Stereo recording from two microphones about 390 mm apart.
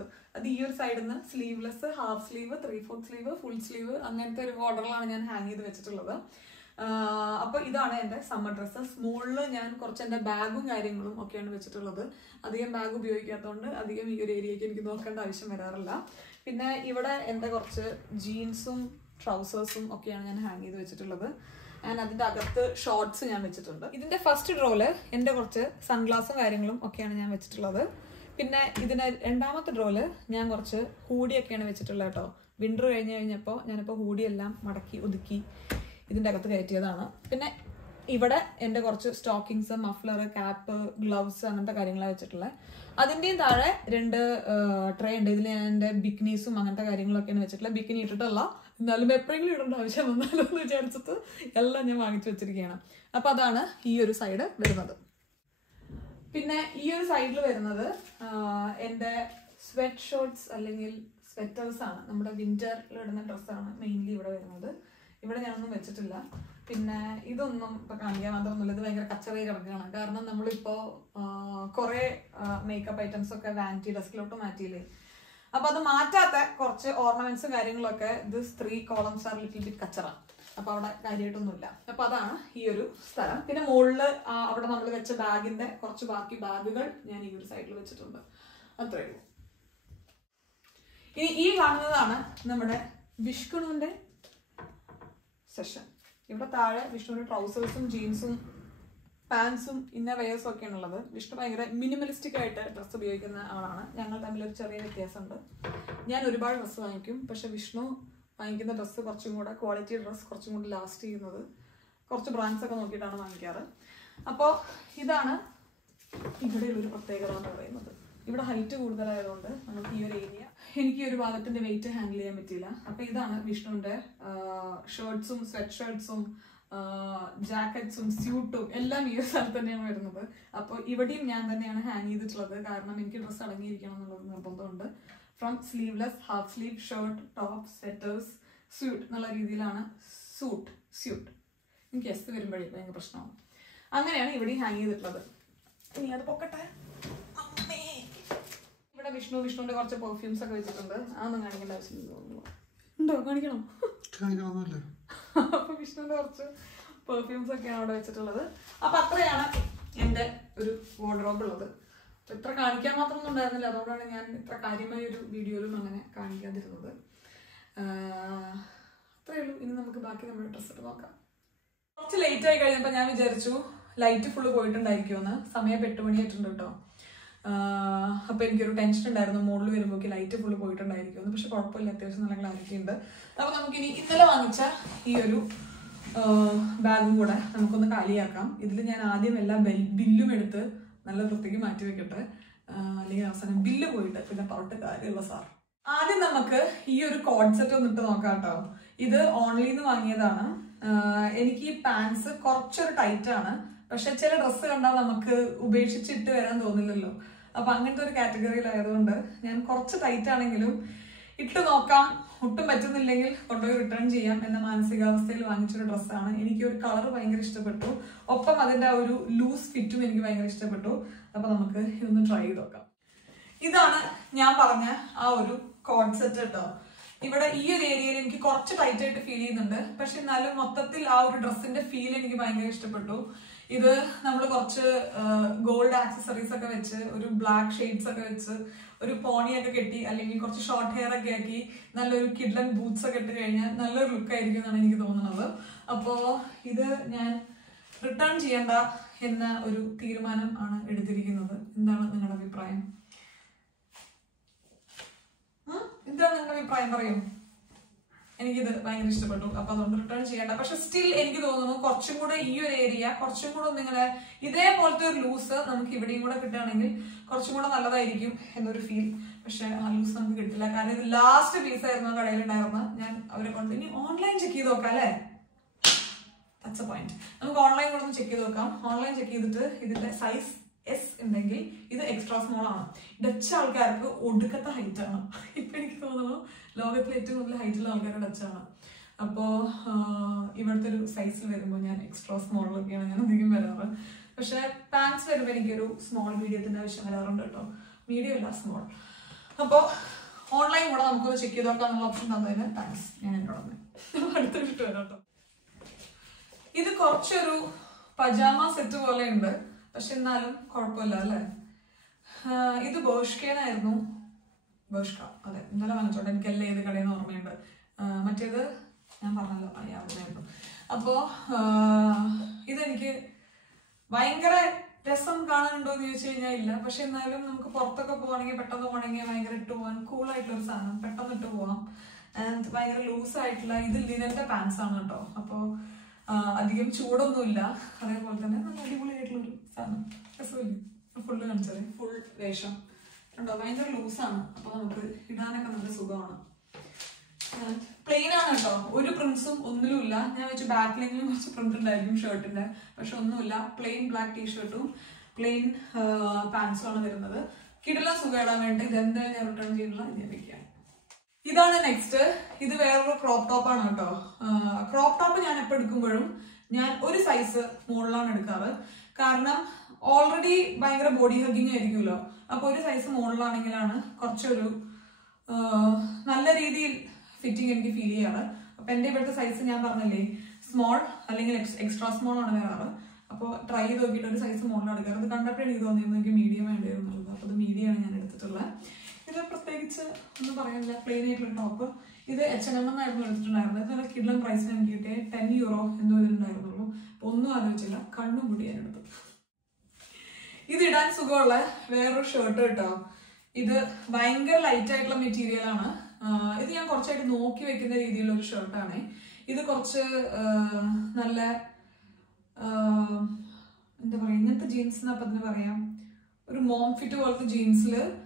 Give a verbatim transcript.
അത് ഈ ഒരു സൈഡിൽ നിന്ന് sleeveless, half sleeve, three fourth sleeve, full sleeve അങ്ങനത്തെ ഒരു ഓർഡറിലാണ് ഞാൻ ഹാങ് ചെയ്ത് വെച്ചിട്ടുള്ളത്. അപ്പൊ ഇതാണ് എൻ്റെ സമ്മർ ഡ്രസ്സ്. സ്മോളിൽ ഞാൻ കുറച്ച് എൻ്റെ ബാഗും കാര്യങ്ങളും ഒക്കെയാണ് വെച്ചിട്ടുള്ളത്. അധികം ബാഗ് ഉപയോഗിക്കാത്തതുകൊണ്ട് അധികം ഈ ഒരു ഏരിയയ്ക്ക് എനിക്ക് നോക്കേണ്ട ആവശ്യം വരാറില്ല. പിന്നെ ഇവിടെ എൻ്റെ കുറച്ച് ജീൻസും ട്രൗസേഴ്സും ഒക്കെയാണ് ഞാൻ ഹാങ് ചെയ്ത് വെച്ചിട്ടുള്ളത്. ആൻഡ് അതിൻ്റെ അകത്ത് ഷോർട്സ് ഞാൻ വെച്ചിട്ടുണ്ട്. ഇതിൻ്റെ ഫസ്റ്റ് ഡ്രോയില് എൻ്റെ കുറച്ച് സൺഗ്ലാസും കാര്യങ്ങളും ഒക്കെയാണ് ഞാൻ വെച്ചിട്ടുള്ളത്. പിന്നെ ഇതിന് രണ്ടാമത്തെ ഡ്രോയില് ഞാൻ കുറച്ച് ഹൂഡിയൊക്കെയാണ് വെച്ചിട്ടുള്ളത് കേട്ടോ. വിൻ്റർ കഴിഞ്ഞ് കഴിഞ്ഞപ്പോൾ ഞാനിപ്പോൾ ഹൂഡിയെല്ലാം മടക്കി ഒതുക്കി ഇതിൻ്റെ അകത്ത് കയറ്റിയതാണ്. പിന്നെ ഇവിടെ എൻ്റെ കുറച്ച് സ്റ്റോക്കിങ്സ്, മഫ്ലർ, ക്യാപ്പ്, ഗ്ലൗസ് അങ്ങനത്തെ കാര്യങ്ങളാണ് വെച്ചിട്ടുള്ളത്. അതിൻ്റെയും താഴെ രണ്ട് ട്രേ ഉണ്ട്. ഇതിൽ ഞാൻ എൻ്റെ ബിക്കിനീസും അങ്ങനത്തെ കാര്യങ്ങളൊക്കെയാണ് വെച്ചിട്ടുള്ളത്. ബിക്കിനി ഇട്ടിട്ടല്ല, എന്നാലും എപ്പോഴെങ്കിലും ഇടേണ്ട ആവശ്യം വന്നാലോ എന്ന് വിചാരിച്ചിട്ട് എല്ലാം ഞാൻ വാങ്ങിച്ചു വെച്ചിരിക്കുകയാണ്. അപ്പം അതാണ് ഈ ഒരു സൈഡ് വരുന്നത്. പിന്നെ ഈ ഒരു സൈഡിൽ വരുന്നത് എൻ്റെ സ്വെറ്റ് ഷോർട്സ് അല്ലെങ്കിൽ സ്വെറ്റേഴ്സ് ആണ്. നമ്മുടെ വിന്ററിൽ ഇടുന്ന ഡ്രസ്സാണ് മെയിൻലി ഇവിടെ വരുന്നത്. ഇവിടെ ഞാനൊന്നും വെച്ചിട്ടില്ല. പിന്നെ ഇതൊന്നും ഇപ്പൊ കാണിക്കാൻ മാത്രമൊന്നുമില്ല, ഇത് ഭയങ്കര കച്ചറയിൽ കിടക്കുകയാണ്. കാരണം നമ്മളിപ്പോ കുറെ മേക്കപ്പ് ഐറ്റംസ് ഒക്കെ വാനിറ്റി ഡെസ്കിലോട്ട് മാറ്റിയില്ലേ. അപ്പൊ അത് മാറ്റാത്ത കുറച്ച് ഓർണമെന്റ്സും കാര്യങ്ങളൊക്കെ this three columns R little bit കച്ചറ. അപ്പൊ അവിടെ കാര്യമായിട്ടൊന്നുമില്ല. അപ്പൊ അതാണ് ഈ ഒരു സ്ഥലം. പിന്നെ മുകളില് അവിടെ നമ്മൾ വെച്ച ബാഗിന്റെ കുറച്ച് ബാക്കി ബാഗുകൾ ഞാൻ ഈ ഒരു സൈഡിൽ വെച്ചിട്ടുണ്ട്. അത്രേ ഉള്ളൂ. ഇനി ഈ കാണുന്നതാണ് നമ്മുടെ വിഷ്ണുവിന്റെ സെഷൻ. ഇവിടെ താഴെ വിഷ്ണുവിന്റെ ട്രൗസേഴ്സും ജീൻസും പാൻസും ഇന്ന വെയേഴ്സും ഒക്കെയാണ് ഉള്ളത്. വിഷ്ണു ഭയങ്കര മിനിമലിസ്റ്റിക് ആയിട്ട് ഡ്രസ്സ് ഉപയോഗിക്കുന്ന ആളാണ്. ഞങ്ങൾ തമ്മിലൊരു ചെറിയ വ്യത്യാസമുണ്ട്. ഞാൻ ഒരുപാട് ഡ്രസ്സ് വാങ്ങിക്കും, പക്ഷെ വിഷ്ണു വാങ്ങിക്കുന്ന ഡ്രസ്സ് കുറച്ചും കൂടെ ക്വാളിറ്റി ഡ്രസ്സ് കുറച്ചും കൂടി ലാസ്റ്റ് ചെയ്യുന്നത് കുറച്ച് ബ്രാൻഡ്സ് ഒക്കെ നോക്കിയിട്ടാണ് വാങ്ങിക്കാറ്. അപ്പോൾ ഇതാണ് ഇവിടെയുള്ളൊരു പ്രത്യേകത എന്ന് പറയുന്നത്. ഇവിടെ ഹൈറ്റ് കൂടുതലായതുകൊണ്ട് നമുക്ക് ഈ ഒരു ഏരിയ എനിക്ക് ഈ ഒരു ഭാഗത്തിന്റെ വെയിറ്റ് ഹാൻഡിൽ ചെയ്യാൻ പറ്റിയില്ല. അപ്പൊ ഇതാണ് വിഷ്ണുവിന്റെ ഷർട്ട്സും സ്വെറ്റ് ഷർട്ട്സും ജാക്കറ്റ്സും സ്യൂട്ടും എല്ലാം ഈ ഒരു സ്ഥലത്ത് തന്നെയാണ് വരുന്നത്. അപ്പോൾ ഇവിടെയും ഞാൻ തന്നെയാണ് ഹാങ് ചെയ്തിട്ടുള്ളത്. കാരണം എനിക്ക് ഡ്രസ്സ് അടങ്ങിയിരിക്കണം എന്നുള്ളത് നിർബന്ധമുണ്ട്. From sleeveless, half sleeve, shirt, top, sweaters, suit എന്നുള്ള രീതിയിലാണ്. സൂട്ട് സ്യൂട്ട് എനിക്ക് എസ് വരുമ്പോഴേ ഭയങ്കര പ്രശ്നമാണ്. അങ്ങനെയാണ് ഇവിടെയും ഹാങ് ചെയ്തിട്ടുള്ളത്. ഇനി അത് പൊക്കട്ടെ. ഇവിടെ വിഷ്ണു വിഷ്ണുവിന്റെ കുറച്ച് പെർഫ്യൂംസ് ഒക്കെ വെച്ചിട്ടുണ്ട്. അതൊന്നും കാണിക്കേണ്ട ആവശ്യം തോന്നുന്നു. ഉണ്ടോ? കാണിക്കണോ? അപ്പൊ വിഷ്ണുവിന്റെ കുറച്ച് പെർഫ്യൂംസ് ഒക്കെയാണ് അവിടെ വെച്ചിട്ടുള്ളത്. അപ്പൊ അത്രയാണ് എന്റെ ഒരു വാർഡ്രോബ് ഉള്ളത്. ഇത്ര കാണിക്കാൻ മാത്രമൊന്നും ഉണ്ടായിരുന്നില്ല. അതുകൊണ്ടാണ് ഞാൻ ഇത്ര കാര്യമായ ഒരു വീഡിയോയിലും അങ്ങനെ കാണിക്കാതിരുന്നത്. അത്രയേ ഉള്ളൂ. ഇനി നമുക്ക് ബാക്കി നമ്മുടെ ഡ്രസ്സ് ഇട്ട് നോക്കാം. കുറച്ച് ലേറ്റ് ആയി കഴിഞ്ഞപ്പോൾ ഞാൻ വിചാരിച്ചു ലൈറ്റ് ഫുള്ള് പോയിട്ടുണ്ടായിരിക്കുമെന്ന്. സമയം എട്ട് മണിയായിട്ടുണ്ട് കേട്ടോ. അപ്പൊ എനിക്കൊരു ടെൻഷൻ ഉണ്ടായിരുന്നു മോളിൽ വരുമ്പോൾ ലൈറ്റ് ഫുള്ള് പോയിട്ടുണ്ടായിരിക്കും. പക്ഷെ കുഴപ്പമില്ല, അത്യാവശ്യം നല്ല ക്ലാരിറ്റി ഉണ്ട്. അപ്പൊ നമുക്കിനി ഇന്നലെ വാങ്ങിച്ച ഈ ഒരു ബാഗും കൂടെ നമുക്കൊന്ന് കാലിയാക്കാം. ഇതിൽ ഞാൻ ആദ്യം എല്ലാ ബില്ലും എടുത്ത് നല്ല വൃത്തിക്ക് മാറ്റി വെക്കട്ടെ. അല്ലെങ്കിൽ അവസാനം ബില്ല് പോയിട്ട് പിന്നെ പറഞ്ഞിട്ട് കാര്യമുള്ള സാർ. ആദ്യം നമുക്ക് ഈ ഒരു കോഡ് സെറ്റ് ഒന്ന് ഇട്ട് നോക്കാം കേട്ടോ. ഇത് ഓൺലൈനിന്ന് വാങ്ങിയതാണ്. എനിക്ക് ഈ പാൻസ് കുറച്ചൊരു ടൈറ്റ് ആണ്. പക്ഷെ ചില ഡ്രസ്സ് കണ്ടാൽ നമുക്ക് ഉപേക്ഷിച്ചിട്ട് വരാൻ തോന്നില്ലല്ലോ. അപ്പൊ അങ്ങനത്തെ ഒരു കാറ്റഗറിയിലായതുകൊണ്ട് ഞാൻ കുറച്ച് ടൈറ്റ് ആണെങ്കിലും ഇട്ട് നോക്കാം, ഒട്ടും പറ്റുന്നില്ലെങ്കിൽ കൊണ്ടുപോയി റിട്ടേൺ ചെയ്യാം എന്ന മാനസികാവസ്ഥയിൽ വാങ്ങിച്ചൊരു ഡ്രസ്സാണ്. എനിക്ക് ഒരു കളർ ഭയങ്കര ഇഷ്ടപ്പെട്ടു. ഒപ്പം അതിന്റെ ആ ഒരു ലൂസ് ഫിറ്റും എനിക്ക് ഭയങ്കര ഇഷ്ടപ്പെട്ടു. അപ്പൊ നമുക്ക് ഇതൊന്ന് ട്രൈ ചെയ്ത് നോക്കാം. ഇതാണ് ഞാൻ പറഞ്ഞ ആ ഒരു കോൺസെപ്റ്റ് കേട്ടോ. ഇവിടെ ഈ ഒരു ഏരിയയിൽ എനിക്ക് കുറച്ച് ടൈറ്റ് ആയിട്ട് ഫീൽ ചെയ്യുന്നുണ്ട്, പക്ഷെ എന്നാലും മൊത്തത്തിൽ ആ ഒരു ഡ്രസ്സിന്റെ ഫീൽ എനിക്ക് ഭയങ്കര ഇഷ്ടപ്പെട്ടു. ഇത് നമ്മൾ കുറച്ച് ഗോൾഡ് ആക്സസറീസ് ഒക്കെ വെച്ച്, ഒരു ബ്ലാക്ക് ഷെയ്ഡ്സ് ഒക്കെ വെച്ച്, ഒരു പോണിയൊക്കെ കെട്ടി, അല്ലെങ്കിൽ കുറച്ച് ഷോർട്ട് ഹെയർ ഒക്കെ ആക്കി, നല്ലൊരു കിഡ്ലൻ ബൂട്ട്സ് ഒക്കെ ഇട്ട് കഴിഞ്ഞാൽ നല്ലൊരു ലുക്ക് ആയിരിക്കും എന്നാണ് എനിക്ക് തോന്നുന്നത്. അപ്പോ ഇത് ഞാൻ റിട്ടേൺ ചെയ്യണ്ട എന്ന ഒരു തീരുമാനം ആണ് എടുത്തിരിക്കുന്നത്. എന്താണ് നിങ്ങളുടെ അഭിപ്രായം? എന്താണ് നിങ്ങളുടെ അഭിപ്രായം പറയും? എനിക്കിത് ഭയങ്കര ഇഷ്ടപ്പെട്ടു, അപ്പൊ അതുകൊണ്ട് റിട്ടേൺ ചെയ്യണ്ട. പക്ഷെ സ്റ്റിൽ എനിക്ക് തോന്നുന്നു കുറച്ചും കൂടെ ഈ ഒരു ഏരിയ കുറച്ചും കൂടെ നിങ്ങളെ ഇതേപോലത്തെ ഒരു ലൂസ് നമുക്ക് ഇവിടെയും കൂടെ കിട്ടുകയാണെങ്കിൽ കുറച്ചും കൂടെ നല്ലതായിരിക്കും എന്നൊരു ഫീൽ. പക്ഷെ ആ ലൂസ് നമുക്ക് കിട്ടില്ല, കാരണം ഇത് ലാസ്റ്റ് പീസ് ആയിരുന്നു കടയിലുണ്ടായിരുന്ന. ഞാൻ അവരെ കൊണ്ട് ഇനി ഓൺലൈൻ ചെക്ക് ചെയ്ത് നോക്കാം അല്ലേ? That's A point. നമുക്ക് ഓൺലൈൻ കൂടെ ഒന്ന് ചെക്ക് ചെയ്ത് നോക്കാം. ഓൺലൈൻ ചെക്ക് ചെയ്തിട്ട് ഇതിന്റെ സൈസ് എസ് ഉണ്ടെങ്കിൽ ഇത് എക്സ്ട്രാ സ്മോൾ ആണ്. ഡച്ച് ആൾക്കാർക്ക് ഒടുക്കത്തെ ഹൈറ്റ് ആണ്. ഇപ്പൊ എനിക്ക് തോന്നുന്നു ലോകത്തിലെ ഏറ്റവും കൂടുതൽ ഹൈറ്റുള്ള ആൾക്കാരുടെ ഡച്ചാണ്. അപ്പോ ഇവിടുത്തെ ഒരു സൈസിൽ വരുമ്പോൾ ഞാൻ എക്സ്ട്രാ സ്മോളിലൊക്കെയാണ് ഞാൻ അധികം വരാറ്. പക്ഷെ പാൻസ് വരുമ്പോൾ എനിക്കൊരു സ്മോൾ മീഡിയത്തിന്റെ ആവശ്യം വരാറുണ്ട് കേട്ടോ. മീഡിയം അല്ല, സ്മോൾ. അപ്പോൾ ഓൺലൈൻ കൂടെ നമുക്കൊന്ന് ചെക്ക് ചെയ്ത് നോക്കാന്നുള്ള ഓപ്ഷൻ തന്നതിന് താങ്ക്സ്. ഞാൻ എന്നോട് അടുത്ത വിട്ട് വരാം കേട്ടോ. ഇത് കുറച്ചൊരു പജാമ സെറ്റ് പോലെ ഉണ്ട്, പക്ഷെ എന്നാലും കുഴപ്പമില്ല അല്ലേ? ഇത് ബോഷ്കേനായിരുന്നു. ബോഷ്ക, അതെ, ഇന്നലെ വാങ്ങിച്ചോട്ടെ. എനിക്കെല്ലാം ഏത് കടയെന്ന് ഓർമ്മയുണ്ട്. മറ്റേത് ഞാൻ പറഞ്ഞല്ലോ അയാളായിരുന്നു. അപ്പോ ഇതെനിക്ക് ഭയങ്കര രസം കാണാനുണ്ടോ എന്ന് ചോദിച്ചു കഴിഞ്ഞാൽ ഇല്ല. പക്ഷെ എന്നാലും നമുക്ക് പുറത്തൊക്കെ പോവാണെങ്കിൽ, പെട്ടെന്ന് പോകണമെങ്കിൽ ഭയങ്കര ഇട്ട് പോകാൻ കൂൾ ആയിട്ടുള്ള ഒരു സാധനം, പെട്ടെന്ന് ഇട്ട് പോവാം. ആൻഡ് ഭയങ്കര ലൂസ് ആയിട്ടുള്ള ഇത് ലിനന്റെ പാൻസ് ആണ് കേട്ടോ. അപ്പോ അധികം ചൂടൊന്നുമില്ല. അതേപോലെ തന്നെ നല്ല അടിപൊളിയായിട്ടുള്ളൊരു സാധനം. രസമില്ല? ഫുള്ള് കാണിച്ചത് ഫുൾ വേഷം ഉണ്ടോ? ഭയങ്കര ലൂസാണ്. അപ്പൊ നമുക്ക് ഇടാനൊക്കെ നല്ല സുഖമാണ്. പ്ലെയിൻ ആണ് കേട്ടോ, ഒരു പ്രിന്റ്സും ഒന്നിലും ഇല്ല. ഞാൻ വെച്ച് ബാക്കിലെങ്കിലും കുറച്ച് പ്രിന്റ് ഉണ്ടായിരിക്കും ഷർട്ടിന്റെ, പക്ഷെ ഒന്നുമില്ല. പ്ലെയിൻ ബ്ലാക്ക് ടീഷർട്ടും പ്ലെയിൻ പാൻസും ആണ് വരുന്നത്. കിടല സുഖം ഇടാൻ വേണ്ടി ഇതെന്തായാലും ഞാൻ റിട്ടേൺ ചെയ്യുന്നില്ല. ഇത് ഞാൻ വെക്കാം. ഇതാണ് നെക്സ്റ്റ്. ഇത് വേറൊരു ക്രോപ്പ് ടോപ്പ് ആണ് കേട്ടോ. ക്രോപ്പ് ടോപ്പ് ഞാൻ എപ്പോൾ എടുക്കുമ്പോഴും ഞാൻ ഒരു സൈസ് മുകളിലാണ് എടുക്കാറ്. കാരണം ഓൾറെഡി ഭയങ്കര ബോഡി ഹഗ്ഗിങ് ആയിരിക്കുമല്ലോ. അപ്പൊ ഒരു സൈസ് മുകളിലാണെങ്കിലാണ് കുറച്ചൊരു നല്ല രീതിയിൽ ഫിറ്റിംഗ് എനിക്ക് ഫീൽ ചെയ്യാറ്. അപ്പൊ എന്റെ ഇവിടുത്തെ സൈസ് ഞാൻ പറഞ്ഞില്ലേ, സ്മോൾ അല്ലെങ്കിൽ എക്സ്ട്രാ സ്മോൾ ആണ് വരാറ്. അപ്പോൾ ട്രൈ ചെയ്ത് നോക്കിയിട്ട് ഒരു സൈസ് മുകളിലാണ് എടുക്കാറ്. അത് കണ്ടപ്പോഴേ എനിക്ക് തോന്നിയിരുന്നു എനിക്ക് മീഡിയം വേണ്ടിയിരുന്നുള്ളത്. അപ്പൊ അത് മീഡിയം ആണ് ഞാൻ എടുത്തിട്ടുള്ളത്. ഇത് പ്രത്യേകിച്ച് ഒന്നും പറയാനില്ല, പ്ലെയിൻ ആയിട്ടുള്ള ടോപ്പ്. ഇത് എച്ച് എൻ എം എന്നായിരുന്നു എടുത്തിട്ടുണ്ടായിരുന്നത്. നല്ല കിഡ്ലൻ പ്രൈസിന് എനിക്ക് കിട്ടിയ ടെൻ യൂറോ എന്തോ ഇതിലുണ്ടായിരുന്നുള്ളൂ. അപ്പൊ ഒന്നും ആലോചിച്ചില്ല, കണ്ണും കൂടി ഞാൻ എടുത്തു. ഇത് ഇടാൻ സുഖമുള്ള വേറൊരു ഷർട്ട് കേട്ടോ. ഇത് ഭയങ്കര ലൈറ്റ് ആയിട്ടുള്ള മെറ്റീരിയൽ ആണ്. ഇത് ഞാൻ കുറച്ചായിട്ട് നോക്കി വെക്കുന്ന രീതിയിലുള്ള ഒരു ഷർട്ടാണ്. ഇത് കുറച്ച് നല്ല എന്താ പറയാ, ഇങ്ങനത്തെ ജീൻസ് എന്നപ്പോ അതിന് പറയാം, ഒരു മോം ഫിറ്റ് പോലത്തെ ജീൻസിൽ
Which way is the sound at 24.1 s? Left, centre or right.
Centre.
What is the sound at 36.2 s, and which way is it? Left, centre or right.
A woman's voice, centre.